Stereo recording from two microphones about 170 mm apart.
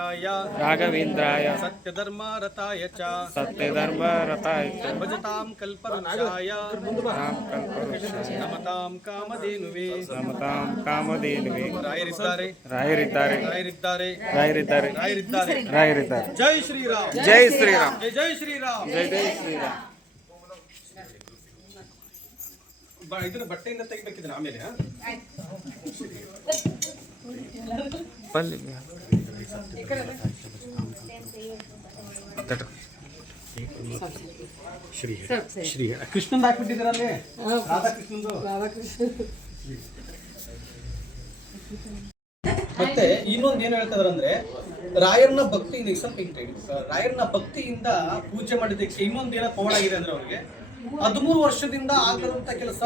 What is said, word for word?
राघवेन्द्राय सत्यधर्मरताय च सत्यधर्मरताय च भजतां कल्पवृक्षाय कल्पवृक्षाय नमतां कामधेनुवे नमतां कामधेनुवे रायरिद्दारे रायरिद्दारे रायरिद्दारे रायरिद्दारे रायरिद्दारे रायरिद्दारे जय श्रीराम जय श्रीराम जय श्रीराम जय जय श्रीराम ಇದನ್ನ ಬಟ್ಟೆಯಿಂದ ತೆಗಿಬೇಕಿದ್ರೆ ಆಮೇಲೆ ಪಲ್ಲಿ ಶ್ರೀ ಶ್ರೀ ಕೃಷ್ಣನ್ ಹಾಕ್ಬಿಟ್ಟಿದ್ರಲ್ಲಿ ರಾಧಾಕೃಷ್ಣಂದು ಮತ್ತೆ ಇನ್ನೊಂದು ಏನು ಹೇಳ್ತಾರಂದ್ರೆ ರಾಯರ್ನ ಭಕ್ತಿಯಿಂದ ಸ್ವಲ್ಪ ರಾಯರ್ನ ಭಕ್ತಿಯಿಂದ ಪೂಜೆ ಮಾಡಿದ್ದಕ್ಕೆ ಇನ್ನೊಂದು ಏನೋ ಪವಾಡ ಆಗಿದೆ ಅಂದ್ರೆ ಅವ್ರಿಗೆ ಹದಿಮೂರು ವರ್ಷದಿಂದ ಆಗಿರುವಂತ ಕೆಲಸ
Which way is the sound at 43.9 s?
20° left (ahead or behind).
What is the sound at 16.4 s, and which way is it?
A man's voice, 10° right (ahead or behind).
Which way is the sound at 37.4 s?
15° right (ahead or behind).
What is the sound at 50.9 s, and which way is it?
A man's voice, 10° left (ahead or behind).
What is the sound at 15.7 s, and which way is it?
Speech, 10° left (ahead or behind).